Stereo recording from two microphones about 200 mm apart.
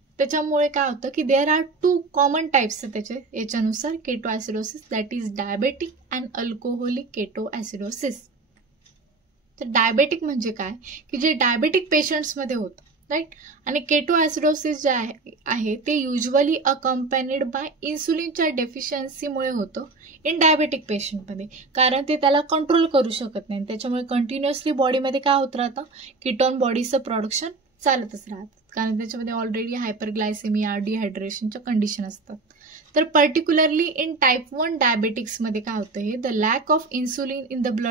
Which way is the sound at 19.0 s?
45° right (ahead or behind).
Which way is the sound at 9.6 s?
40° right (ahead or behind).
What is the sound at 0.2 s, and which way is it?
A woman's voice, 40° right (ahead or behind).